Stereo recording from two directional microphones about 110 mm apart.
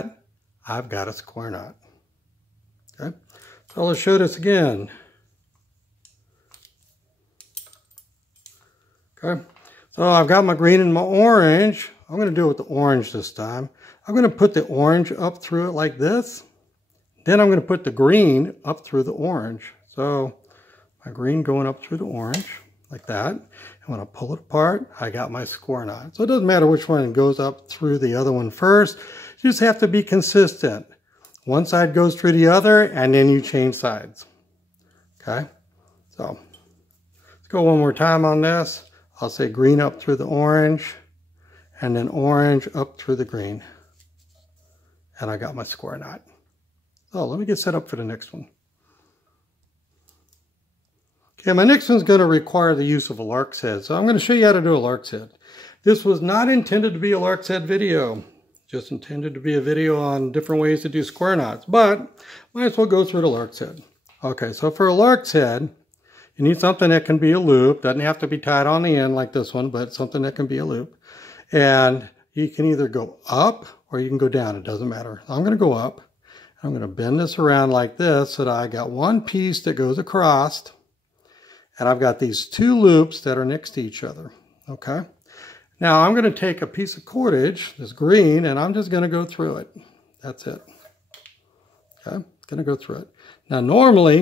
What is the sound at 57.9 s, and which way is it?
Speech, 25° right (ahead or behind).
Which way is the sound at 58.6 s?
Centre (ahead or behind).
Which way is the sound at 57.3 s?
Centre (ahead or behind).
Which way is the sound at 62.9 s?
40° left (ahead or behind).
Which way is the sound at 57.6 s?
10° right (ahead or behind).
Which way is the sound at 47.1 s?
30° left (ahead or behind).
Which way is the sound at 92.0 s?
45° left (ahead or behind).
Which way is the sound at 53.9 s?
45° left (ahead or behind).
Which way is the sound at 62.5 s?
20° left (ahead or behind).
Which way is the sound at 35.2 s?
30° left (ahead or behind).